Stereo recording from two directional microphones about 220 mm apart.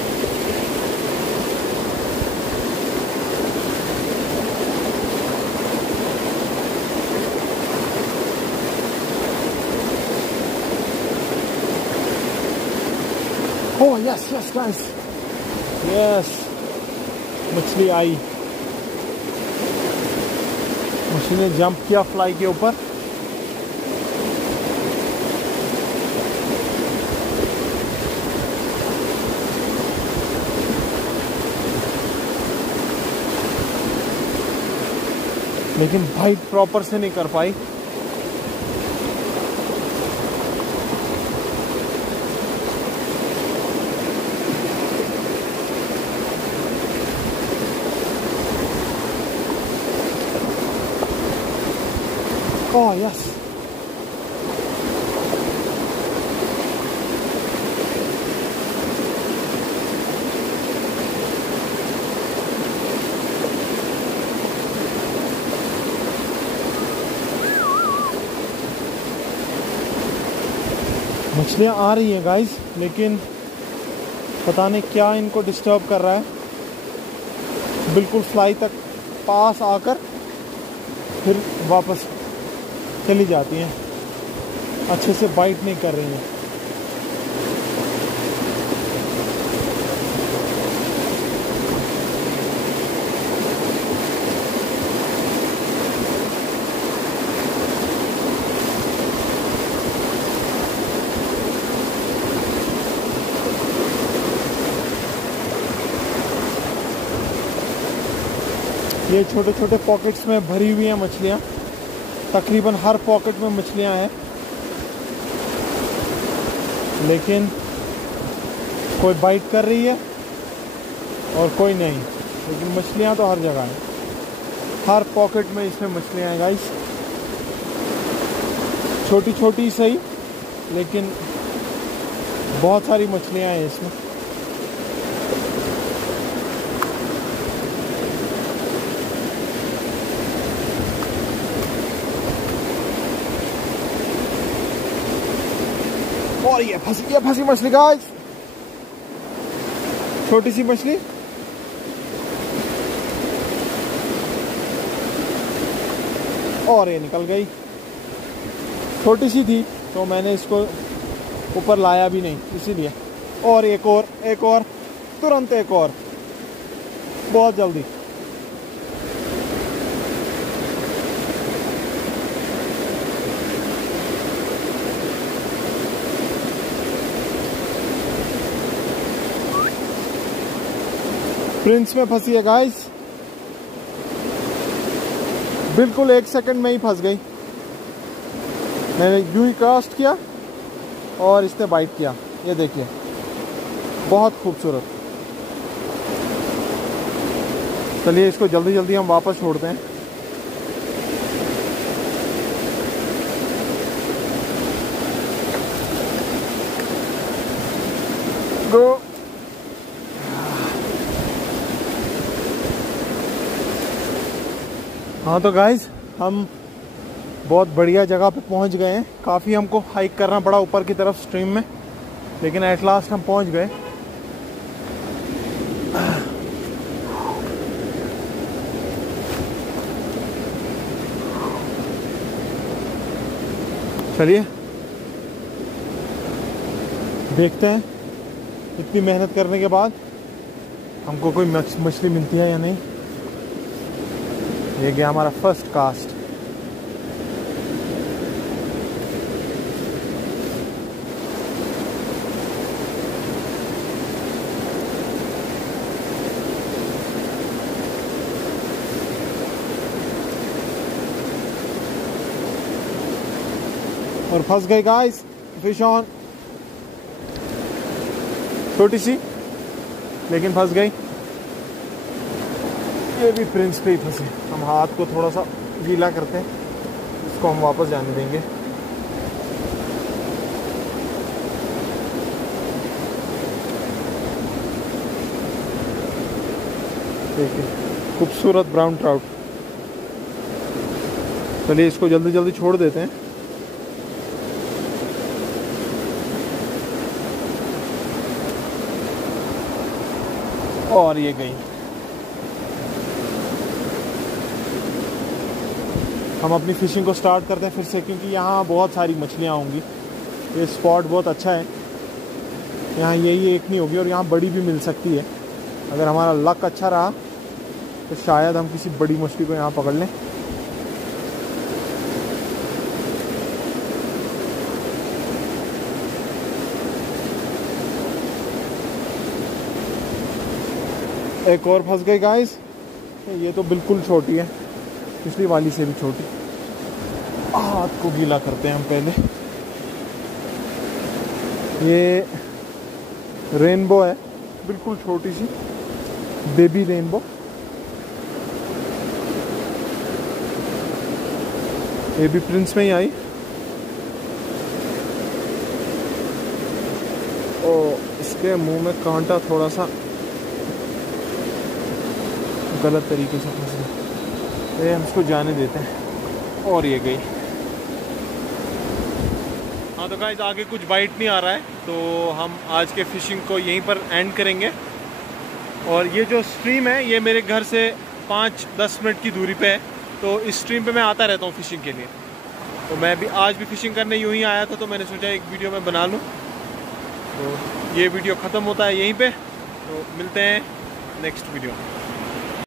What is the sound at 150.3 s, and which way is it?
Speech, 35° left (ahead or behind).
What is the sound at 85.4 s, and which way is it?
Speech, 30° left (ahead or behind).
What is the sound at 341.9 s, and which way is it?
Speech, 15° left (ahead or behind).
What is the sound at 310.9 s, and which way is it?
Speech, 20° left (ahead or behind).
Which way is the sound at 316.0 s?
15° left (ahead or behind).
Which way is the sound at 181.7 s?
30° left (ahead or behind).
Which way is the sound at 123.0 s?
30° left (ahead or behind).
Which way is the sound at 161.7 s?
25° left (ahead or behind).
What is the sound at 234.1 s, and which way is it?
Speech, centre (ahead or behind).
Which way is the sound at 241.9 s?
20° left (ahead or behind).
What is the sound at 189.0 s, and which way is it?
Speech, 20° left (ahead or behind).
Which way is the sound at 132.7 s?
30° left (ahead or behind).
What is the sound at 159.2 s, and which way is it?
Speech, 20° left (ahead or behind).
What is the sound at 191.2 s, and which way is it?
Speech, 15° left (ahead or behind).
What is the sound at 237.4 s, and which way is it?
Speech, 25° left (ahead or behind).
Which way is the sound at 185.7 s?
20° left (ahead or behind).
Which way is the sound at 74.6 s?
25° left (ahead or behind).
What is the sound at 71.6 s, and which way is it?
Speech, 25° left (ahead or behind).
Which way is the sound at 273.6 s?
10° left (ahead or behind).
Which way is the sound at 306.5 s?
20° left (ahead or behind).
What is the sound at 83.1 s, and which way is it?
Speech, 30° left (ahead or behind).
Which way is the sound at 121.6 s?
25° left (ahead or behind).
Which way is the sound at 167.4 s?
35° left (ahead or behind).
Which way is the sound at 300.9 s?
5° left (ahead or behind).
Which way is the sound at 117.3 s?
30° left (ahead or behind).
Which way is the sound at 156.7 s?
35° left (ahead or behind).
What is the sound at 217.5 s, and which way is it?
Speech, 10° left (ahead or behind).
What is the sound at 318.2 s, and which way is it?
Speech, 10° left (ahead or behind).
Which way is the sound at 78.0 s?
30° left (ahead or behind).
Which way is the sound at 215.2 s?
10° right (ahead or behind).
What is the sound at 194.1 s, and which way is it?
Speech, 20° left (ahead or behind).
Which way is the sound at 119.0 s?
25° left (ahead or behind).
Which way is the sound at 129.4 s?
25° left (ahead or behind).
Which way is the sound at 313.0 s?
20° left (ahead or behind).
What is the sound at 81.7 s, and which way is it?
Speech, 30° left (ahead or behind).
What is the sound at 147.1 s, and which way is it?
Speech, 10° left (ahead or behind).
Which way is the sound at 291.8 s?
Centre (ahead or behind).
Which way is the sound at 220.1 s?
5° left (ahead or behind).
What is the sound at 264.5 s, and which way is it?
Speech, 30° left (ahead or behind).